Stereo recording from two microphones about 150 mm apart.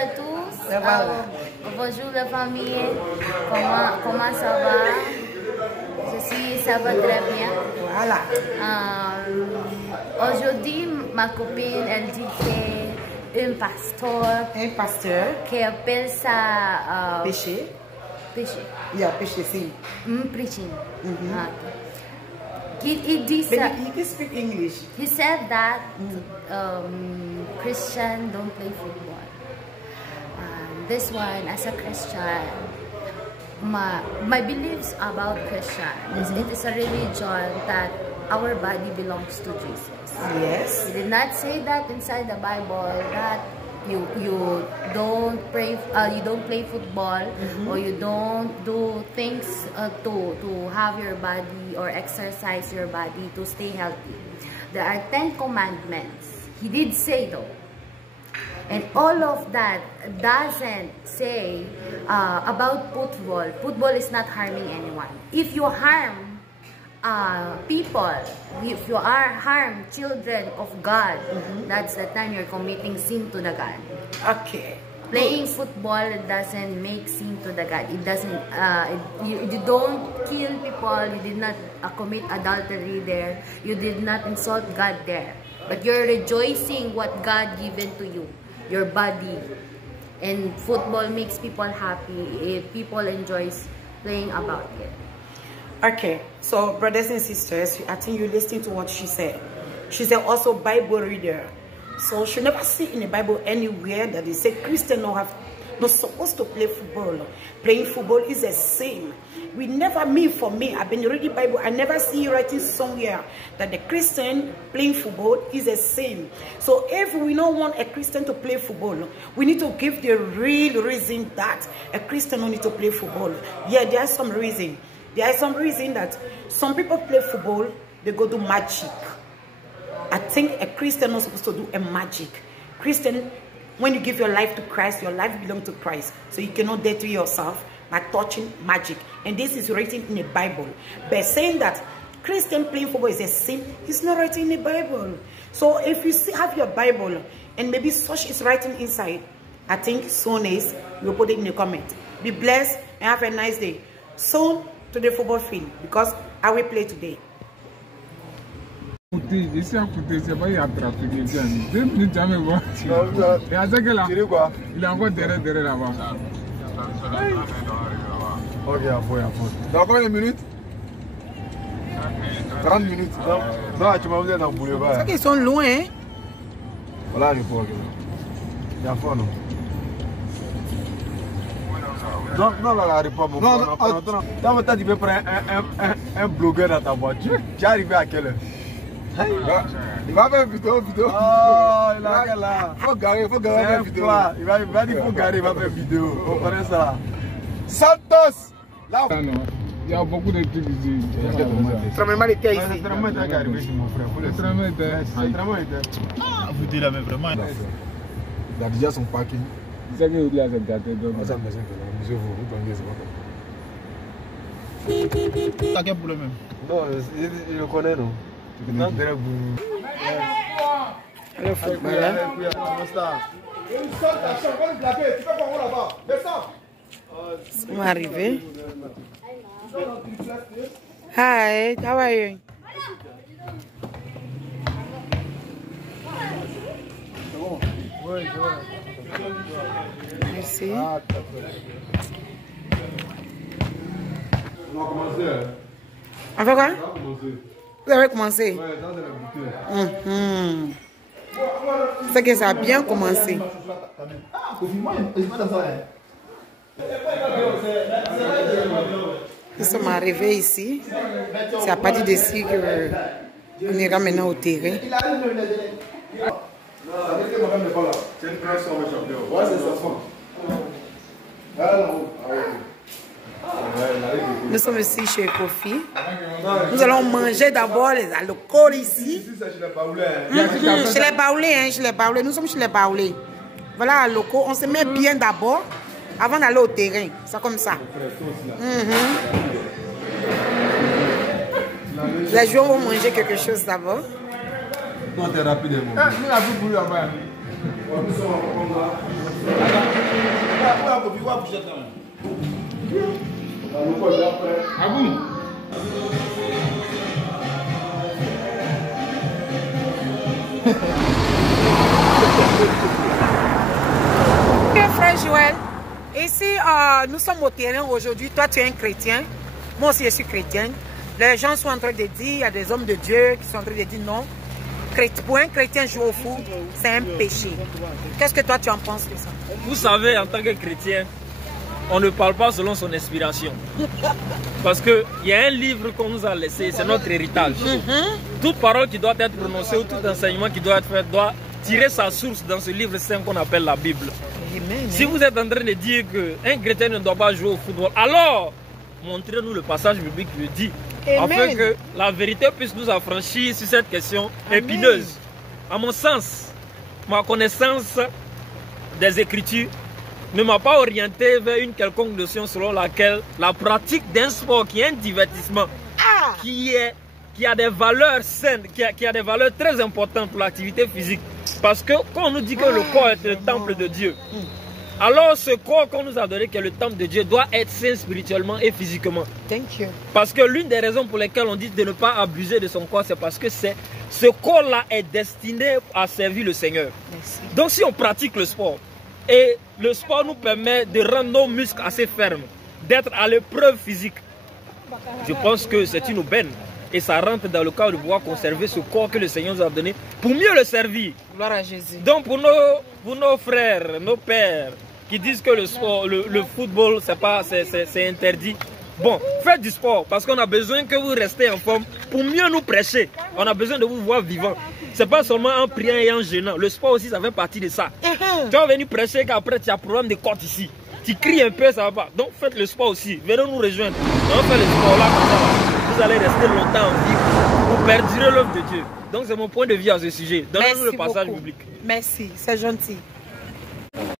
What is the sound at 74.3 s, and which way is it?
A woman's voice, 15° right (ahead or behind).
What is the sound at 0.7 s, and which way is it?
A woman's voice, 20° right (ahead or behind).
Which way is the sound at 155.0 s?
10° right (ahead or behind).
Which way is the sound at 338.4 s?
Centre (ahead or behind).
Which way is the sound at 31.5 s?
5° left (ahead or behind).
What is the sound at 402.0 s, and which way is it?
Speech, 5° left (ahead or behind).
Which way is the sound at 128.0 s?
15° right (ahead or behind).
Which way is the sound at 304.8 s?
90° left.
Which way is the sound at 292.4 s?
5° right (ahead or behind).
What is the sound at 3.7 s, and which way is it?
A woman's voice, 15° left (ahead or behind).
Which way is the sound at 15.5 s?
10° left (ahead or behind).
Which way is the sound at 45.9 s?
20° left (ahead or behind).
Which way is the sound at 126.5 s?
10° right (ahead or behind).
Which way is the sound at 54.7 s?
15° left (ahead or behind).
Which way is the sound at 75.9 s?
10° left (ahead or behind).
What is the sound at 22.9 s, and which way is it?
Music, 10° left (ahead or behind).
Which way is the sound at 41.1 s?
15° left (ahead or behind).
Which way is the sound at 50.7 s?
20° left (ahead or behind).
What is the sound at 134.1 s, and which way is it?
A woman's voice, 10° right (ahead or behind).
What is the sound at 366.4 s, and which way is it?
Speech, 5° left (ahead or behind).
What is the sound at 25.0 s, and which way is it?
A woman's voice, 10° left (ahead or behind).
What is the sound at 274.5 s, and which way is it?
A man's voice, centre (ahead or behind).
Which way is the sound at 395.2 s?
5° left (ahead or behind).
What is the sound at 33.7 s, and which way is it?
A woman's voice, 5° left (ahead or behind).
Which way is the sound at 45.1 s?
15° right (ahead or behind).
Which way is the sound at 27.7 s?
Centre (ahead or behind).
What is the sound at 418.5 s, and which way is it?
Speech, centre (ahead or behind).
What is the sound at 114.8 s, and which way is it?
A woman's voice, 10° right (ahead or behind).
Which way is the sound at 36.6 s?
10° left (ahead or behind).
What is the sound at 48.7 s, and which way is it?
A woman's voice, 10° left (ahead or behind).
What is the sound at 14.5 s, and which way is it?
A woman's voice, 20° right (ahead or behind).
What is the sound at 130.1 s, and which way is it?
A woman's voice, 15° right (ahead or behind).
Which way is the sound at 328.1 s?
25° left (ahead or behind).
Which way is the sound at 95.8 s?
10° right (ahead or behind).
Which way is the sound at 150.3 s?
10° right (ahead or behind).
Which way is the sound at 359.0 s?
10° left (ahead or behind).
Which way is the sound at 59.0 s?
15° left (ahead or behind).